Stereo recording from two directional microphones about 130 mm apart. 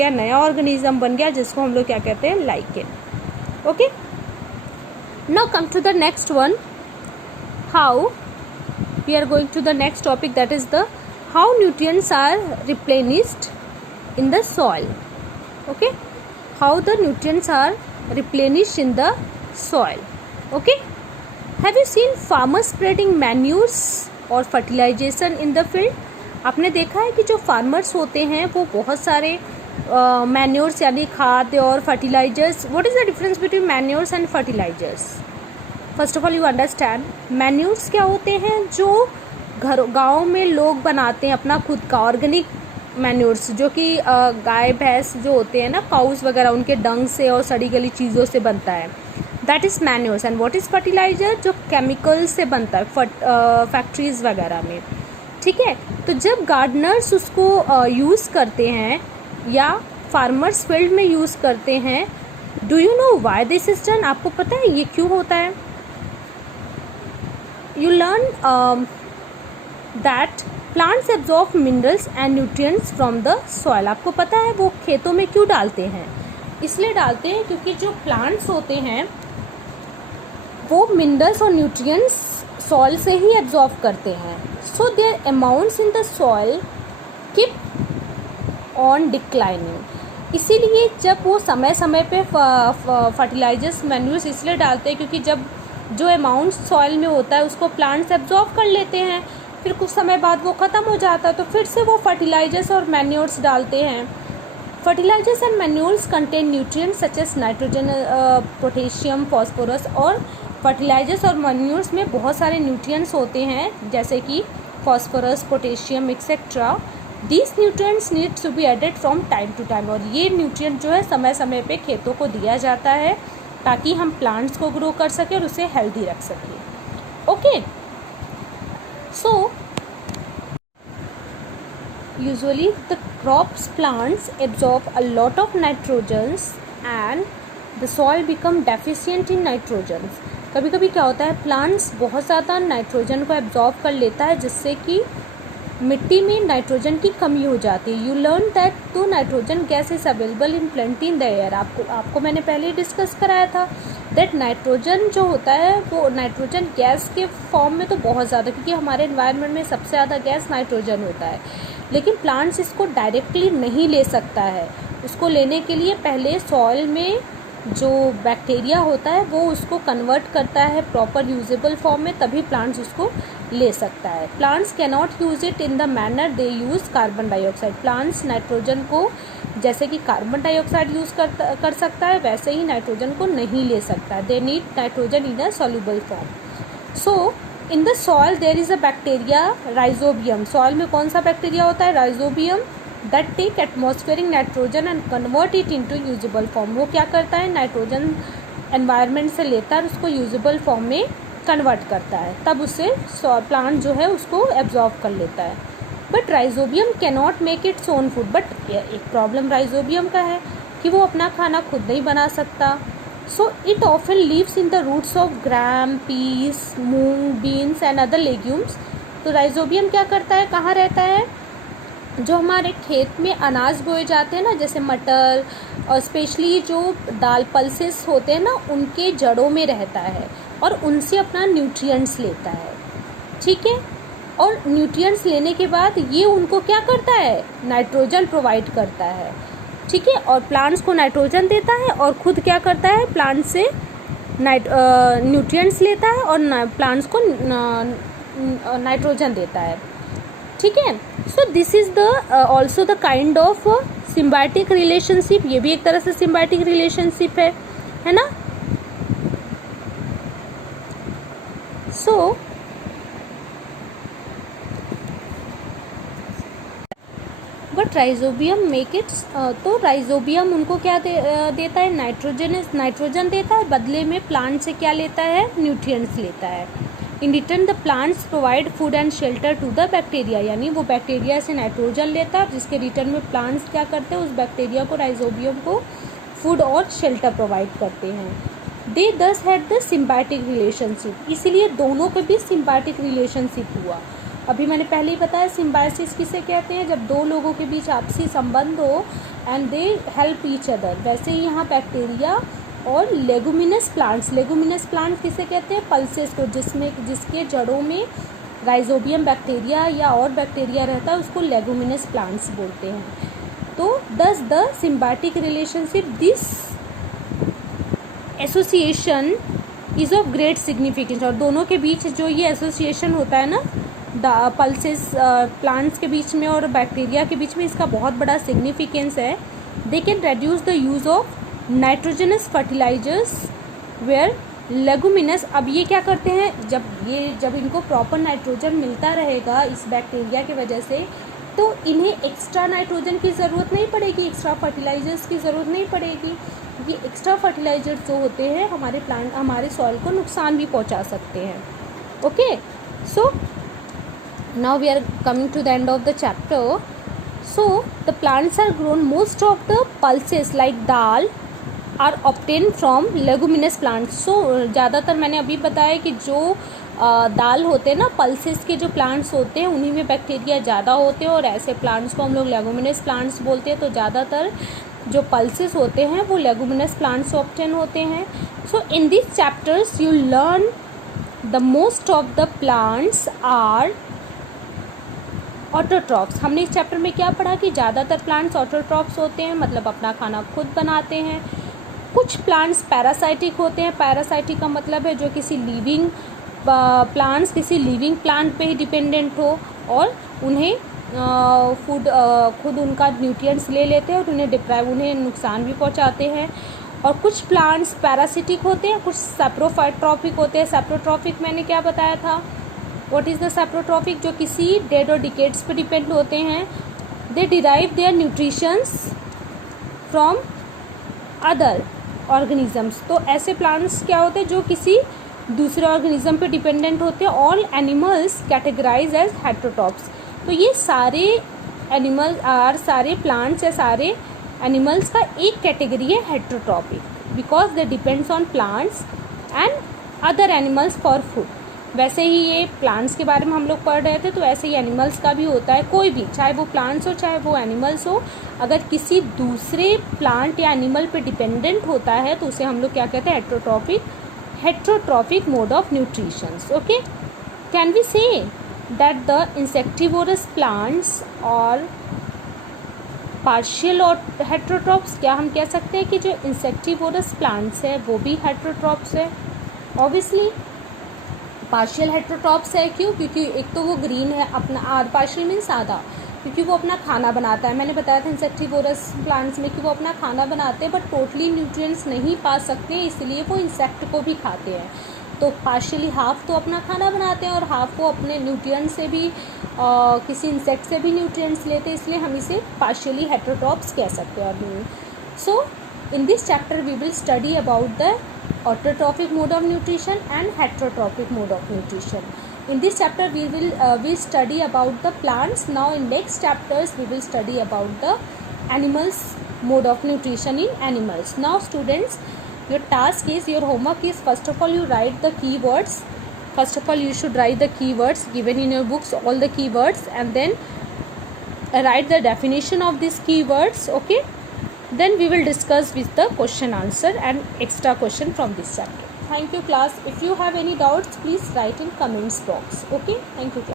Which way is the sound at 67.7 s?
15° right (ahead or behind).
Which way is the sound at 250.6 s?
30° right (ahead or behind).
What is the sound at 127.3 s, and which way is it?
A woman's voice, 35° right (ahead or behind).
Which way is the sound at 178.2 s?
35° right (ahead or behind).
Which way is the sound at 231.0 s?
35° right (ahead or behind).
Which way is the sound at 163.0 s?
35° right (ahead or behind).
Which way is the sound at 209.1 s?
40° right (ahead or behind).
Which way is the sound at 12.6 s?
15° left (ahead or behind).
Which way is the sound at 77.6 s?
50° right (ahead or behind).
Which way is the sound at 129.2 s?
35° right (ahead or behind).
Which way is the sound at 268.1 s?
Centre (ahead or behind).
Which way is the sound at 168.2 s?
40° right (ahead or behind).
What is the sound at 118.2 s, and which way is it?
A woman's voice, 35° right (ahead or behind).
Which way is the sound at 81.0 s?
30° right (ahead or behind).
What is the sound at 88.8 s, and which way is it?
A woman's voice, 25° right (ahead or behind).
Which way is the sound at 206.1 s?
35° right (ahead or behind).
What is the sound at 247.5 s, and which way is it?
A woman's voice, 30° right (ahead or behind).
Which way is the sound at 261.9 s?
15° right (ahead or behind).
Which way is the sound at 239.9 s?
20° right (ahead or behind).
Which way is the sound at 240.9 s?
10° right (ahead or behind).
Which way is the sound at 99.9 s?
35° right (ahead or behind).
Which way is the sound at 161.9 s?
35° right (ahead or behind).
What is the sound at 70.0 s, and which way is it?
A woman's voice, 15° right (ahead or behind).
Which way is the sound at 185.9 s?
35° right (ahead or behind).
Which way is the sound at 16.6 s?
20° right (ahead or behind).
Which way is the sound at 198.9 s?
40° right (ahead or behind).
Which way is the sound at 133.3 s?
40° right (ahead or behind).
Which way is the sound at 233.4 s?
35° right (ahead or behind).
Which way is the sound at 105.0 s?
35° right (ahead or behind).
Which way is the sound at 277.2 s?
Centre (ahead or behind).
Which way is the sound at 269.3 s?
35° right (ahead or behind).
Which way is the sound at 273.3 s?
Centre (ahead or behind).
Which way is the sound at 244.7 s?
15° right (ahead or behind).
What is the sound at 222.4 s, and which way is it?
A woman's voice, 35° right (ahead or behind).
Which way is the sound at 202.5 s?
35° right (ahead or behind).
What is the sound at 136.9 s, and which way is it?
Speech, 20° right (ahead or behind).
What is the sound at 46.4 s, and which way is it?
A woman's voice, 15° right (ahead or behind).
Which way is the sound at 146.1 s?
30° right (ahead or behind).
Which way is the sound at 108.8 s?
35° right (ahead or behind).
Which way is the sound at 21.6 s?
20° right (ahead or behind).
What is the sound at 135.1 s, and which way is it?
Speech, 30° right (ahead or behind).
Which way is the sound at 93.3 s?
5° left (ahead or behind).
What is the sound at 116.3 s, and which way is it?
A woman's voice, 35° right (ahead or behind).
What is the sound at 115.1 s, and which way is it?
A woman's voice, 35° right (ahead or behind).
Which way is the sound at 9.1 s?
15° right (ahead or behind).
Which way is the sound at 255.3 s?
10° right (ahead or behind).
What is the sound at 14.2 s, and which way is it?
A woman's voice, 20° right (ahead or behind).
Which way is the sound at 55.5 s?
20° right (ahead or behind).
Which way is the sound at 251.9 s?
10° right (ahead or behind).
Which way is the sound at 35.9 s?
20° right (ahead or behind).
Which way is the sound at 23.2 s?
20° right (ahead or behind).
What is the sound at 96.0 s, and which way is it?
A woman's voice, 35° right (ahead or behind).